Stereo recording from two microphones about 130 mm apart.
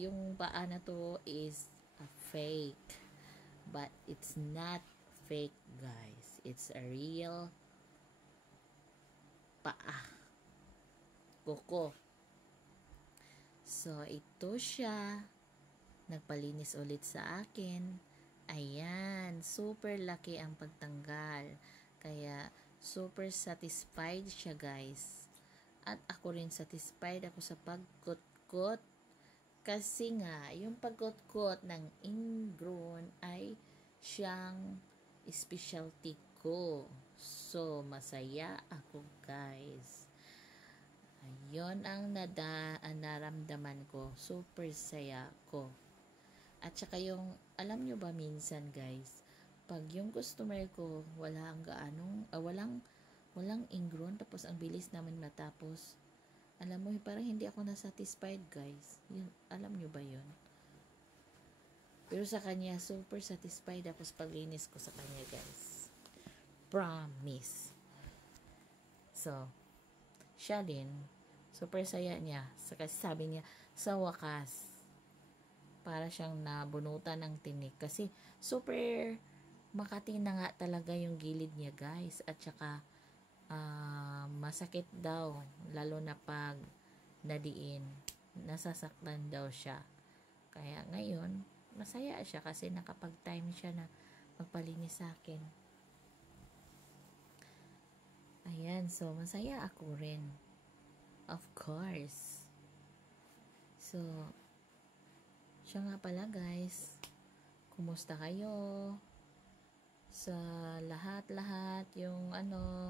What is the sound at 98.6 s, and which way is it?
Mantra, 20° right (ahead or behind).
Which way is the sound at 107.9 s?
10° right (ahead or behind).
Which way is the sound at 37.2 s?
5° left (ahead or behind).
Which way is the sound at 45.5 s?
Centre (ahead or behind).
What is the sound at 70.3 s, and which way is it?
A woman's voice, centre (ahead or behind).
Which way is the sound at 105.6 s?
10° right (ahead or behind).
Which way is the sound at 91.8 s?
10° right (ahead or behind).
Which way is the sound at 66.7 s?
5° right (ahead or behind).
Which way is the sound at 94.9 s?
Centre (ahead or behind).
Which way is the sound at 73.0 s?
15° left (ahead or behind).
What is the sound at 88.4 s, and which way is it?
Speech, 10° right (ahead or behind).